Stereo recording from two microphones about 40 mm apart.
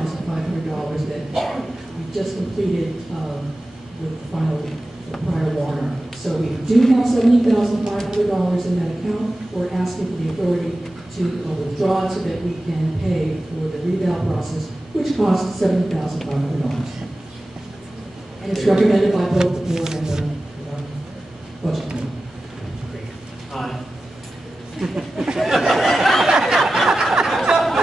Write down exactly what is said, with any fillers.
five hundred dollars that we just completed um, with the final, the prior warrant. So we do have seventy thousand five hundred dollars in that account. We're asking for the authority to uh, withdraw so that we can pay for the reval process, which costs seventy thousand five hundred dollars. And it's recommended by both the board and the uh, budget committee. Great. Aye.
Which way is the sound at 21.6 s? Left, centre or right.
Centre.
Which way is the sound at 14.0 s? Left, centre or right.
Centre.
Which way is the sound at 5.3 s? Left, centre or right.
Centre.